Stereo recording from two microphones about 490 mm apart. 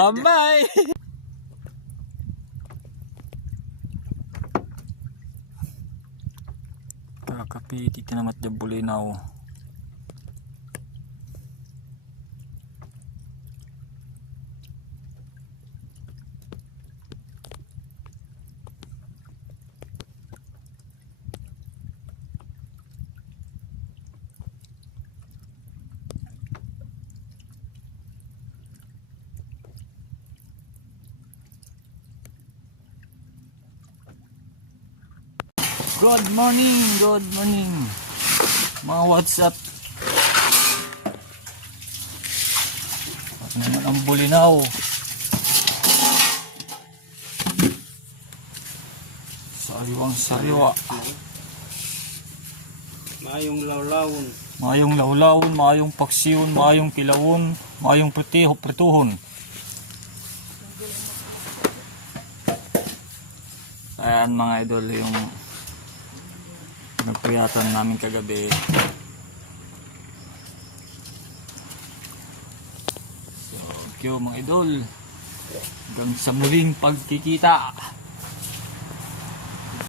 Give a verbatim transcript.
Ammayi kakapiti ka naman dyan bulinaw. Good morning, good morning mga WhatsApp. Ano naman ang bulinaw? Sariwang sariwa. Mayong lawlawon. Mayong lawlawon, mayong paksiyon, mayong pilawon, mayong pretiho, pretuhon. Ayan mga idol yung nagpuyatan namin kagabi. So, thank you mga idol. Hanggang sa muling pagkikita.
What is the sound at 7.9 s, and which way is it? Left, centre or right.
Speech, right.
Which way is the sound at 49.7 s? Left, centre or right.
Right.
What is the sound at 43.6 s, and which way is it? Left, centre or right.
Speech, right.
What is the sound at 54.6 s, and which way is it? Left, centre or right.
Speech, right.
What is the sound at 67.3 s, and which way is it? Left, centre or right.
Speech, right.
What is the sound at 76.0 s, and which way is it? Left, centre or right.
Speech, right.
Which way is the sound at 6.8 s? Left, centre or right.
Right.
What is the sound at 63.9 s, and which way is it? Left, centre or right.
Speech, right.